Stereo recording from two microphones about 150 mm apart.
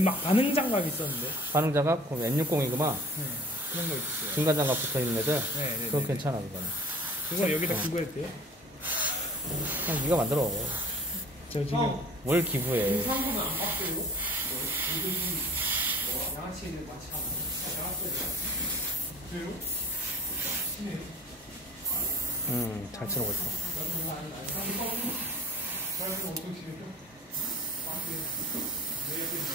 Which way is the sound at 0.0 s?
40° left (ahead or behind).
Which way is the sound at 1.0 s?
15° right (ahead or behind).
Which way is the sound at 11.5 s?
40° left (ahead or behind).